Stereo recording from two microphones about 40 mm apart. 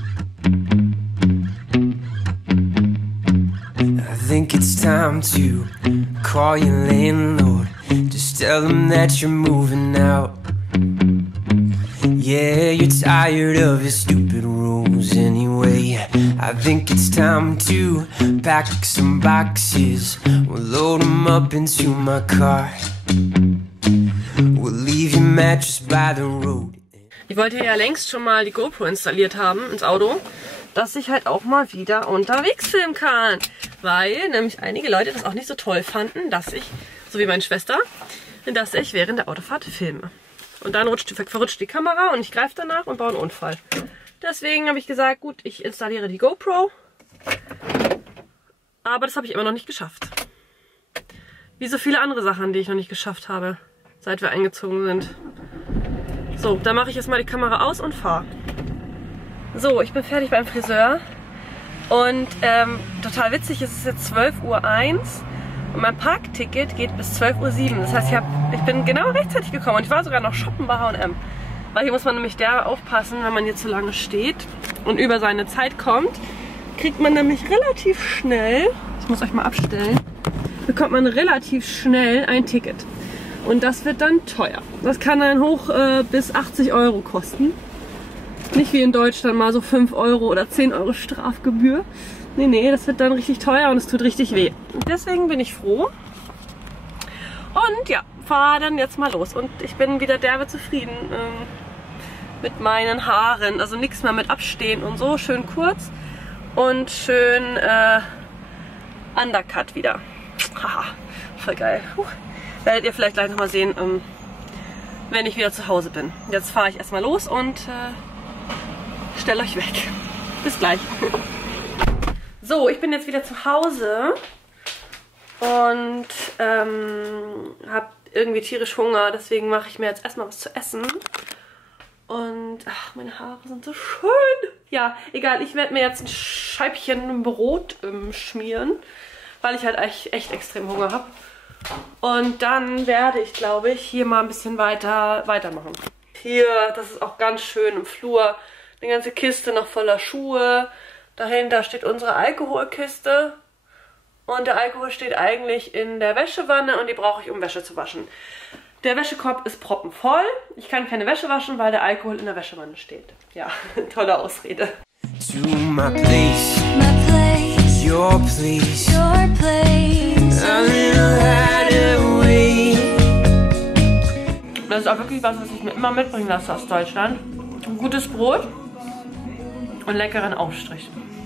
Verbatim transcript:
I think it's time to call your landlord. Just tell him that you're moving out. Yeah, you're tired of his stupid rules anyway. I think it's time to pack some boxes. We'll load them up into my car. We'll leave your mattress by the road. Ich wollte ja längst schon mal die GoPro installiert haben ins Auto, dass ich halt auch mal wieder unterwegs filmen kann. Weil nämlich einige Leute das auch nicht so toll fanden, dass ich, so wie meine Schwester, dass ich während der Autofahrt filme. Und dann rutscht, verrutscht die Kamera und ich greife danach und baue einen Unfall. Deswegen habe ich gesagt, gut, ich installiere die GoPro. Aber das habe ich immer noch nicht geschafft. Wie so viele andere Sachen, die ich noch nicht geschafft habe, seit wir eingezogen sind. So, dann mache ich jetzt mal die Kamera aus und fahre. So, ich bin fertig beim Friseur. Und ähm, total witzig, es ist jetzt zwölf Uhr eins. Und mein Parkticket geht bis zwölf Uhr sieben. Das heißt, ich, hab, ich bin genau rechtzeitig gekommen. Und ich war sogar noch shoppen bei H und M. Weil hier muss man nämlich derbe aufpassen, wenn man hier zu lange steht und über seine Zeit kommt, kriegt man nämlich relativ schnell, ich muss euch mal abstellen, bekommt man relativ schnell ein Ticket. Und das wird dann teuer. Das kann dann hoch äh, bis achtzig Euro kosten. Nicht wie in Deutschland mal so fünf Euro oder zehn Euro Strafgebühr. Nee, nee, das wird dann richtig teuer und es tut richtig weh. Deswegen bin ich froh. Und ja, fahre dann jetzt mal los. Und ich bin wieder derbe zufrieden ähm, mit meinen Haaren. Also nichts mehr mit Abstehen und so. Schön kurz und schön äh, Undercut wieder. Haha, voll geil. Puh. Werdet ihr vielleicht gleich nochmal sehen, ähm, wenn ich wieder zu Hause bin. Jetzt fahre ich erstmal los und äh, stelle euch weg. Bis gleich. So, ich bin jetzt wieder zu Hause und ähm, habe irgendwie tierisch Hunger, deswegen mache ich mir jetzt erstmal was zu essen. Und ach, meine Haare sind so schön. Ja, egal, ich werde mir jetzt ein Scheibchen Brot ähm, schmieren, weil ich halt echt, echt extrem Hunger habe. Und dann werde ich, glaube ich, hier mal ein bisschen weiter weitermachen. Hier, das ist auch ganz schön im Flur. Die ganze Kiste noch voller Schuhe. Dahinter steht unsere Alkoholkiste. Und der Alkohol steht eigentlich in der Wäschewanne und die brauche ich, um Wäsche zu waschen. Der Wäschekorb ist proppenvoll. Ich kann keine Wäsche waschen, weil der Alkohol in der Wäschewanne steht. Ja, tolle Ausrede. To my place, my place, your place, your place. A little hideaway. Das ist auch wirklich was, was ich mir immer mitbringen lasse aus Deutschland. Ein gutes Brot und leckeren Aufstrich.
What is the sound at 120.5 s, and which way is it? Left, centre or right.
Speech, right.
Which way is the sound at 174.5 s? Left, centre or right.
Centre.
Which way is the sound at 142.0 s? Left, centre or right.
Centre.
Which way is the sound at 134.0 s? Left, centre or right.
Centre.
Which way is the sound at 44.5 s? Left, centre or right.
Centre.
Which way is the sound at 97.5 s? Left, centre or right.
Centre.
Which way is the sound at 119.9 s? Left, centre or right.
Right.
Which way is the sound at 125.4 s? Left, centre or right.
Left.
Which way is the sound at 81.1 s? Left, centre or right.
Centre.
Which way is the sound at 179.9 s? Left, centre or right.
Centre.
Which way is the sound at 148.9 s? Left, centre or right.
Right.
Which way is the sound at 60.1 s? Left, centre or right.
Centre.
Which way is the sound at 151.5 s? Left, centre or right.
Centre.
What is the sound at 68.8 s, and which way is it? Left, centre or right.
Speech, centre.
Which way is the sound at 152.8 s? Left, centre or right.
Right.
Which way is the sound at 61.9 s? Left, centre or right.
Centre.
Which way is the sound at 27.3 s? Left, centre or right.
Centre.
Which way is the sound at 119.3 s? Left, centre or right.
Centre.